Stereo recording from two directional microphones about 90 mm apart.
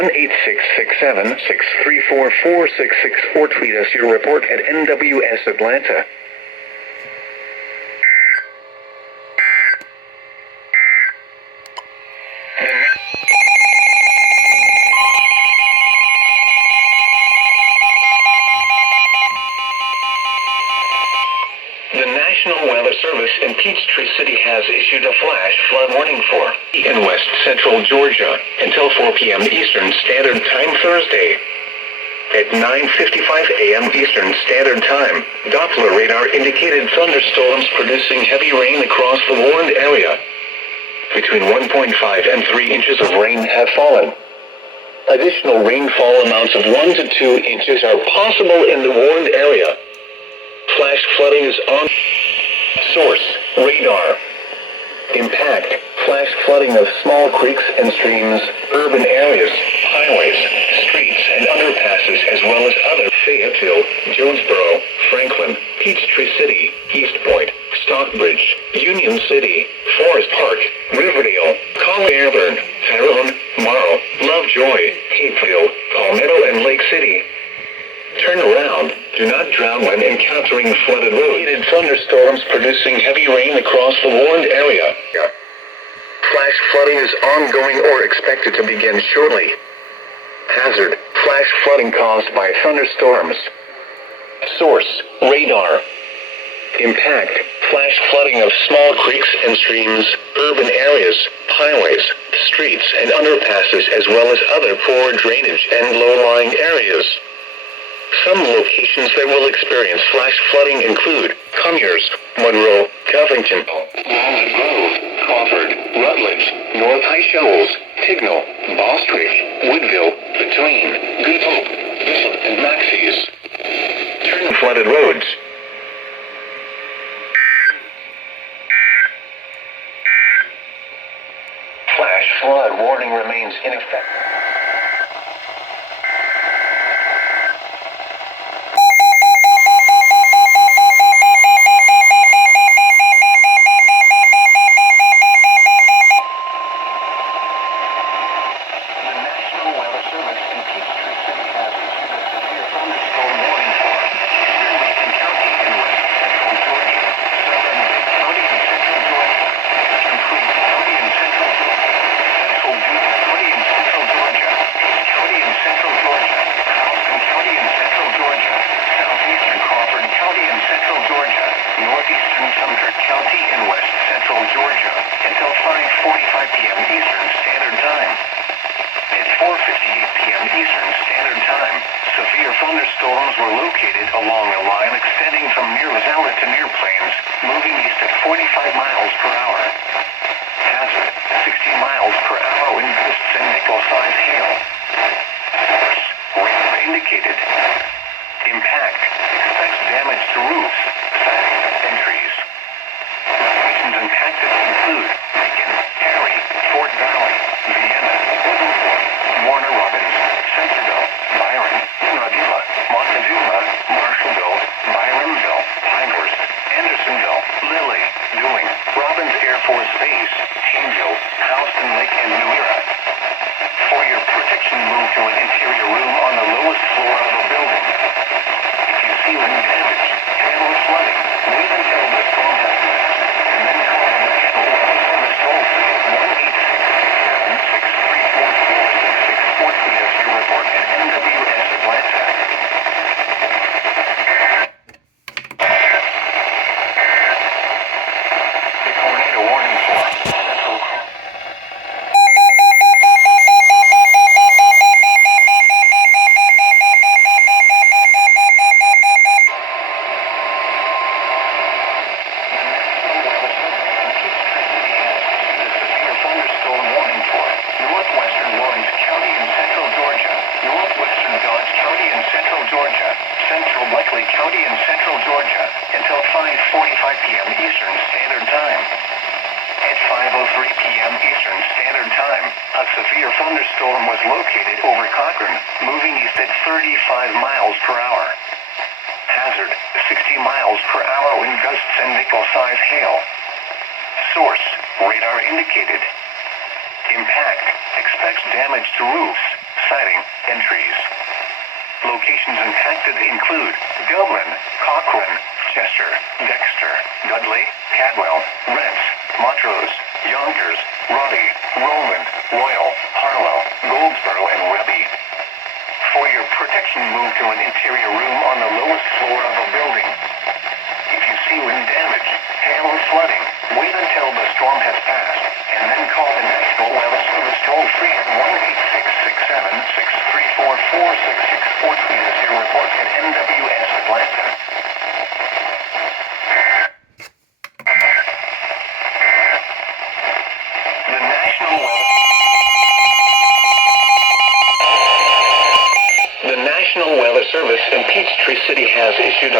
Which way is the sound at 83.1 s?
5° right (ahead or behind).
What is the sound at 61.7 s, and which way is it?
Radio, 30° right (ahead or behind).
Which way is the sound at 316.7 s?
30° left (ahead or behind).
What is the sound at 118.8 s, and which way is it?
Speech, 45° left (ahead or behind).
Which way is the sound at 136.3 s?
30° left (ahead or behind).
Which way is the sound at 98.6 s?
50° left (ahead or behind).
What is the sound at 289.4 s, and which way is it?
Speech, 40° left (ahead or behind).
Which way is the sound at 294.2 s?
35° left (ahead or behind).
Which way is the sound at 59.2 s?
65° left (ahead or behind).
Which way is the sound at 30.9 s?
15° left (ahead or behind).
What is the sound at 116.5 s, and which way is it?
Speech, 55° left (ahead or behind).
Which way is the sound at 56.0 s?
20° right (ahead or behind).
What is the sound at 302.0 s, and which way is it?
Speech, 35° left (ahead or behind).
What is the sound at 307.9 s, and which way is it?
Speech, 35° left (ahead or behind).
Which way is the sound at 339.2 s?
40° left (ahead or behind).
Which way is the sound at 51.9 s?
70° left (ahead or behind).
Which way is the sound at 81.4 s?
25° right (ahead or behind).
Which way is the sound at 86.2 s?
55° left (ahead or behind).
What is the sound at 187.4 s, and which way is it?
Radio, 35° left (ahead or behind).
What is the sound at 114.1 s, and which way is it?
Speech, 55° left (ahead or behind).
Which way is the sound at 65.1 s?
20° left (ahead or behind).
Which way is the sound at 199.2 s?
35° left (ahead or behind).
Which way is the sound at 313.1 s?
35° left (ahead or behind).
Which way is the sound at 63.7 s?
40° left (ahead or behind).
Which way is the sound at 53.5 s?
25° right (ahead or behind).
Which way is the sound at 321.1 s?
45° left (ahead or behind).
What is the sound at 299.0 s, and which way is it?
Speech, 30° left (ahead or behind).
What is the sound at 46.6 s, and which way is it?
Speech, 20° left (ahead or behind).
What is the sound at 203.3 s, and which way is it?
Radio, 35° left (ahead or behind).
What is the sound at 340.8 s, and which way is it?
Radio, 40° left (ahead or behind).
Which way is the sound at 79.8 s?
Centre (ahead or behind).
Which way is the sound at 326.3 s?
40° left (ahead or behind).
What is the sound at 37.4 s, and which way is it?
Speech, 20° right (ahead or behind).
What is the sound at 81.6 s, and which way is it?
Speech, 40° right (ahead or behind).